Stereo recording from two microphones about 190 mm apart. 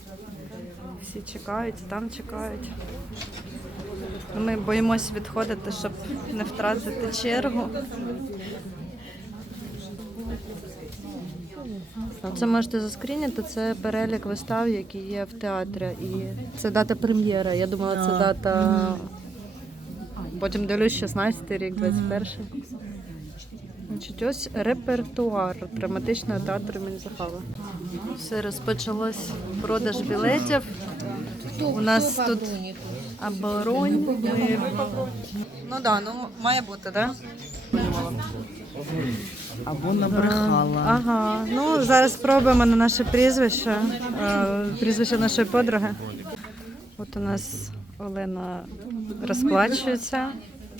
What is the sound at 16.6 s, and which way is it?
Speech, 15° right (ahead or behind).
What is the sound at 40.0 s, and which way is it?
Music, 65° left (ahead or behind).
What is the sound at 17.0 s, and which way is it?
Speech, 25° right (ahead or behind).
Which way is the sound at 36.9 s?
10° right (ahead or behind).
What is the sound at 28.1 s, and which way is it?
Speech, centre (ahead or behind).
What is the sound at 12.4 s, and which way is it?
Speech, centre (ahead or behind).